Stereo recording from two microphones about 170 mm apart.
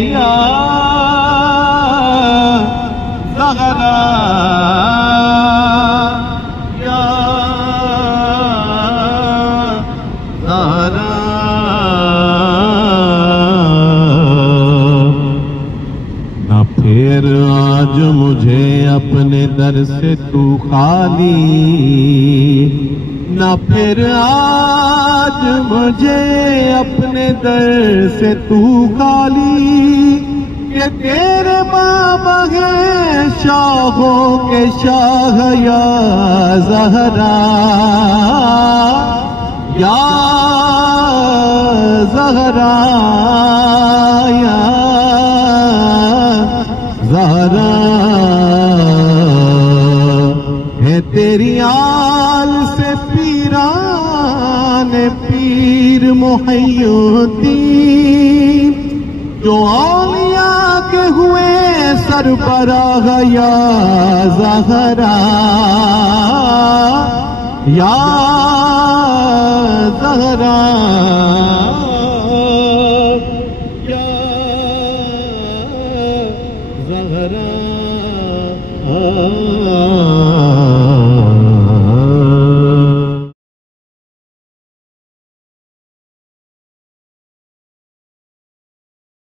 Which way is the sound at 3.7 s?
Centre (ahead or behind).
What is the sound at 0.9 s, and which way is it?
Music, 5° left (ahead or behind).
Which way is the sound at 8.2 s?
15° right (ahead or behind).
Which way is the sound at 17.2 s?
10° left (ahead or behind).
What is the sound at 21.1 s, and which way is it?
Mantra, 20° left (ahead or behind).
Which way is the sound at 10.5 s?
5° right (ahead or behind).